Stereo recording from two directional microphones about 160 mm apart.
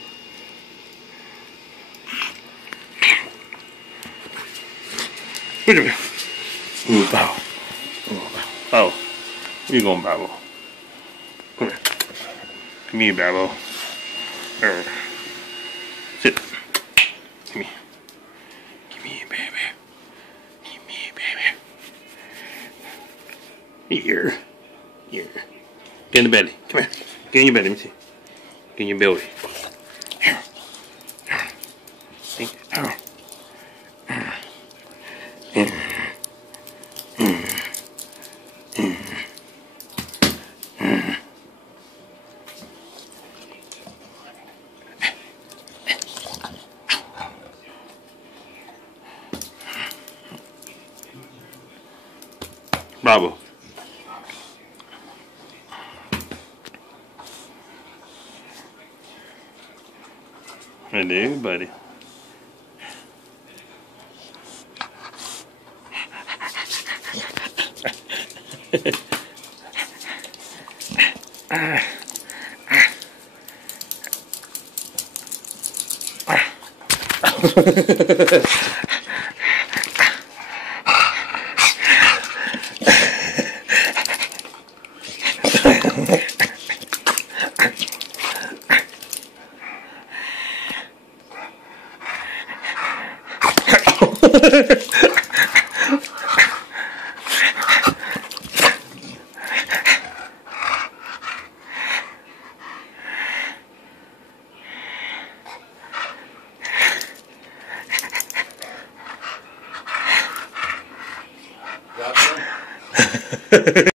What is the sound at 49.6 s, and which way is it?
Dog, centre (ahead or behind).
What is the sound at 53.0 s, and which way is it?
Speech, centre (ahead or behind).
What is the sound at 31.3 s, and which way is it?
Dog, 5° right (ahead or behind).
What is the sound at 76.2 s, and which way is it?
Dog, 5° right (ahead or behind).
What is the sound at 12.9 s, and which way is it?
Speech, 5° left (ahead or behind).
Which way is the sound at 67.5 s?
35° right (ahead or behind).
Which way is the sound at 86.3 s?
25° right (ahead or behind).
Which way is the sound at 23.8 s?
15° left (ahead or behind).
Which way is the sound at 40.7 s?
Centre (ahead or behind).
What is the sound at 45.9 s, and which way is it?
Dog, 5° right (ahead or behind).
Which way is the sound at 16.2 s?
10° left (ahead or behind).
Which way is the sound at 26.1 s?
25° left (ahead or behind).